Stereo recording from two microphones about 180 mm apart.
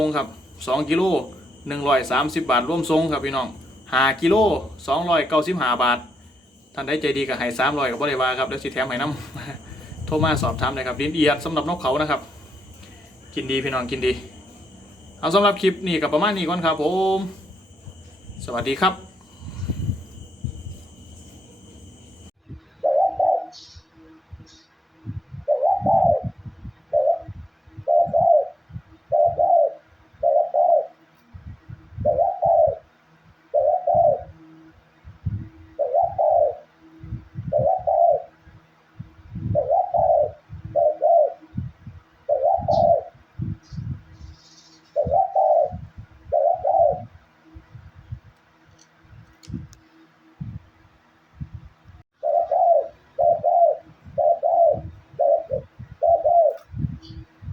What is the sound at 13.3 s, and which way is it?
Speech, 5° right (ahead or behind).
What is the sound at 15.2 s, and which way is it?
Speech, centre (ahead or behind).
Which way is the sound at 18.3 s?
Centre (ahead or behind).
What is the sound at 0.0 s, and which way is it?
Speech, centre (ahead or behind).